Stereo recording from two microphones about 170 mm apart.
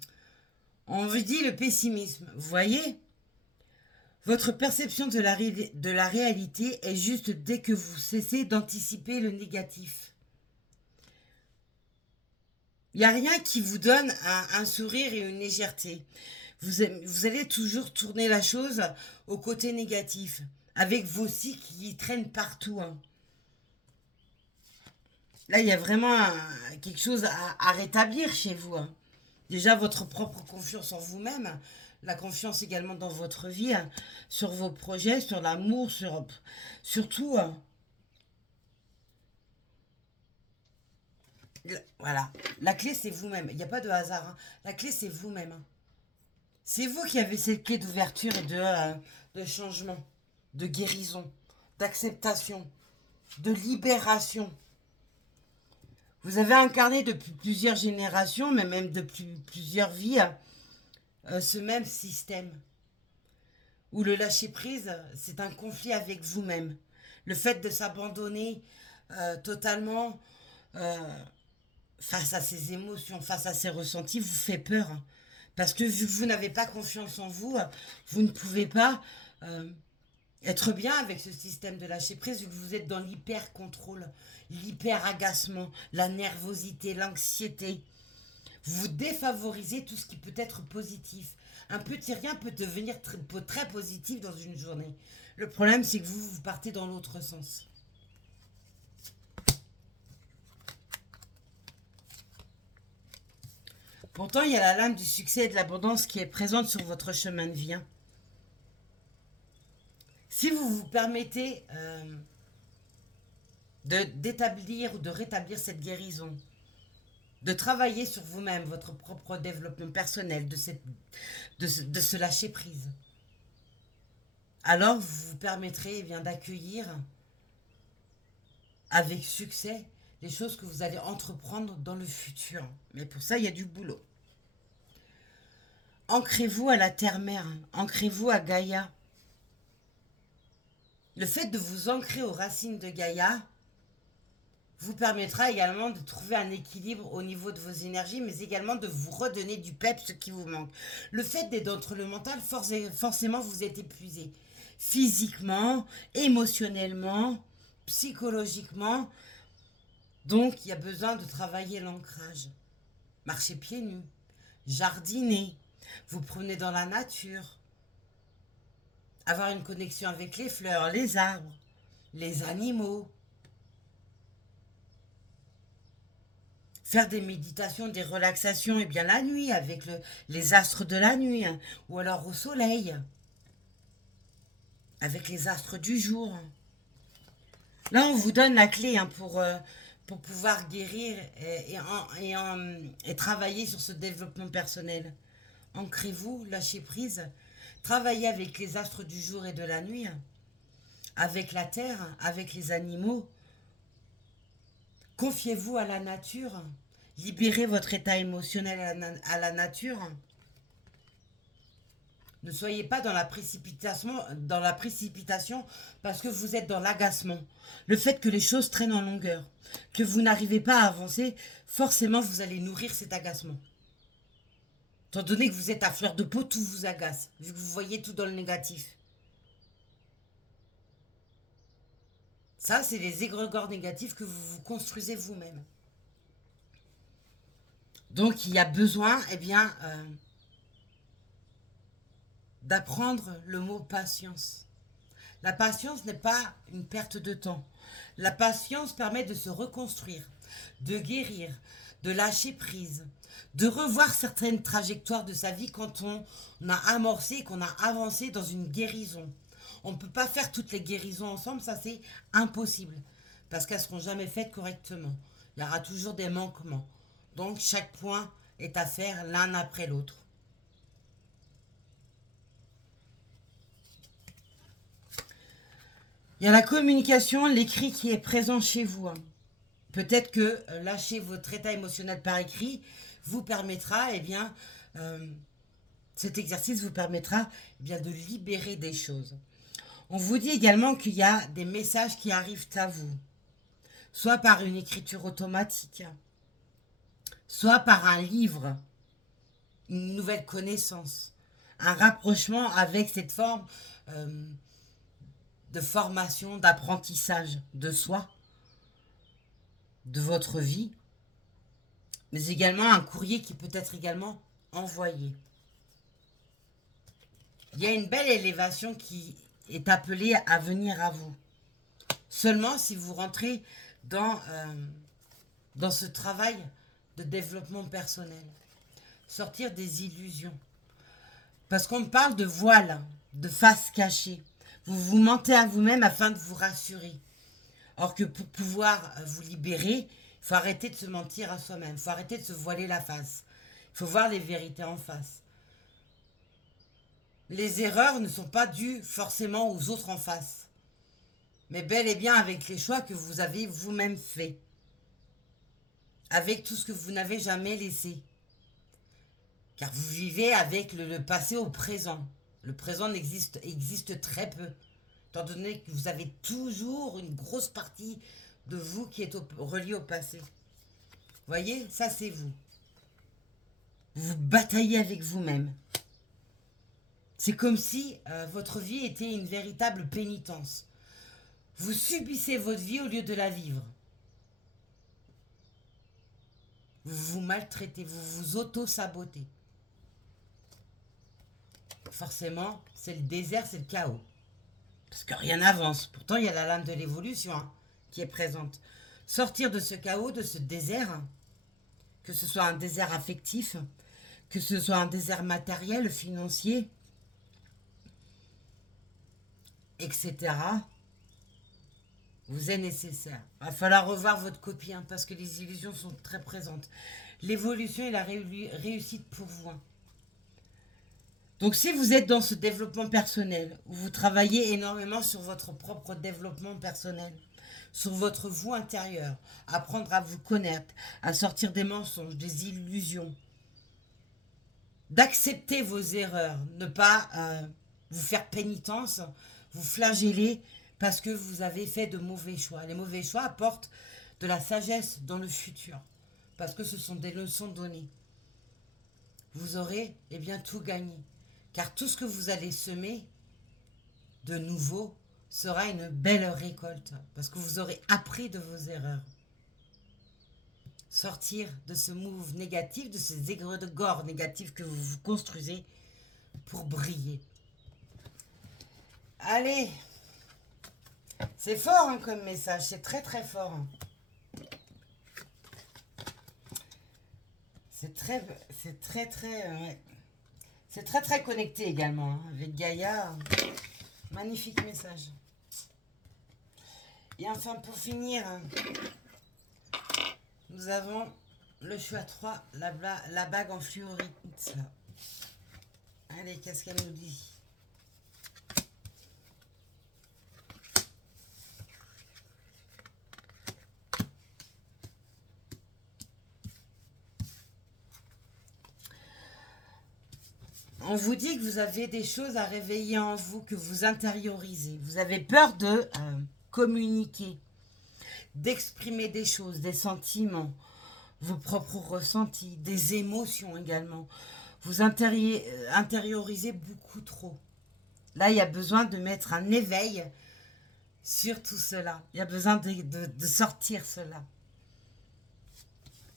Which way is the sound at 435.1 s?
35° left (ahead or behind).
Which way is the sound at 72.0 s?
35° left (ahead or behind).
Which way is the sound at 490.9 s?
40° left (ahead or behind).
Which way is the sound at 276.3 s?
35° left (ahead or behind).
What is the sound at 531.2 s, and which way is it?
Music, 35° left (ahead or behind).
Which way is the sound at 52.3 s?
20° left (ahead or behind).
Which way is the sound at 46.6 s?
35° left (ahead or behind).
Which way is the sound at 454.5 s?
35° left (ahead or behind).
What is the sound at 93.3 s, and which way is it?
Speech, 35° left (ahead or behind).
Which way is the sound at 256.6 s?
35° left (ahead or behind).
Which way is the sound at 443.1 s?
35° left (ahead or behind).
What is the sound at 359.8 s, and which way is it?
Speech, 40° left (ahead or behind).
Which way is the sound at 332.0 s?
40° left (ahead or behind).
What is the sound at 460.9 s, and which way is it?
Speech, 35° left (ahead or behind).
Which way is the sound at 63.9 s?
40° left (ahead or behind).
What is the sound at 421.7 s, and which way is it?
Speech, 35° left (ahead or behind).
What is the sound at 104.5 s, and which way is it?
Speech, 35° left (ahead or behind).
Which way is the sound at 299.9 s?
35° left (ahead or behind).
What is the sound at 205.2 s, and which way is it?
Speech, 40° left (ahead or behind).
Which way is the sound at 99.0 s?
20° right (ahead or behind).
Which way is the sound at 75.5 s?
30° left (ahead or behind).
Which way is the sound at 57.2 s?
35° left (ahead or behind).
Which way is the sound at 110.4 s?
35° left (ahead or behind).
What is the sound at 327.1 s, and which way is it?
Speech, 40° left (ahead or behind).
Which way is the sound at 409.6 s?
30° left (ahead or behind).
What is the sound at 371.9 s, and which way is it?
Speech, 35° left (ahead or behind).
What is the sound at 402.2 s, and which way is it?
Speech, 30° left (ahead or behind).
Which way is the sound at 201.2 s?
40° left (ahead or behind).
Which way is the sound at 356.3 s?
35° left (ahead or behind).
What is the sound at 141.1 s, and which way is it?
Speech, 35° left (ahead or behind).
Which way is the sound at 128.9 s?
35° left (ahead or behind).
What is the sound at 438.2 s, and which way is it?
Speech, 35° left (ahead or behind).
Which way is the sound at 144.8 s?
35° left (ahead or behind).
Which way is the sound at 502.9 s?
10° right (ahead or behind).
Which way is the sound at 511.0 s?
35° left (ahead or behind).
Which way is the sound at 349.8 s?
40° left (ahead or behind).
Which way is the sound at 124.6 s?
30° left (ahead or behind).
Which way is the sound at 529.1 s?
35° left (ahead or behind).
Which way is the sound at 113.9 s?
40° left (ahead or behind).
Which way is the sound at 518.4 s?
40° left (ahead or behind).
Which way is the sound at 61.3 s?
35° left (ahead or behind).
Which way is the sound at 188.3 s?
30° left (ahead or behind).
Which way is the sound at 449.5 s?
35° left (ahead or behind).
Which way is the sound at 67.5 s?
40° left (ahead or behind).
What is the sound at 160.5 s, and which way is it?
Speech, 35° left (ahead or behind).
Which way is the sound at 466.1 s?
35° left (ahead or behind).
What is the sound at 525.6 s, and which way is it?
Music, 35° left (ahead or behind).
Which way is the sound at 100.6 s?
20° right (ahead or behind).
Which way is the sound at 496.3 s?
35° left (ahead or behind).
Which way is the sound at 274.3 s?
20° right (ahead or behind).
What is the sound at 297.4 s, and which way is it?
Speech, 35° left (ahead or behind).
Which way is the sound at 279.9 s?
30° left (ahead or behind).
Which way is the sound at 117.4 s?
35° left (ahead or behind).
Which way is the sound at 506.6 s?
10° right (ahead or behind).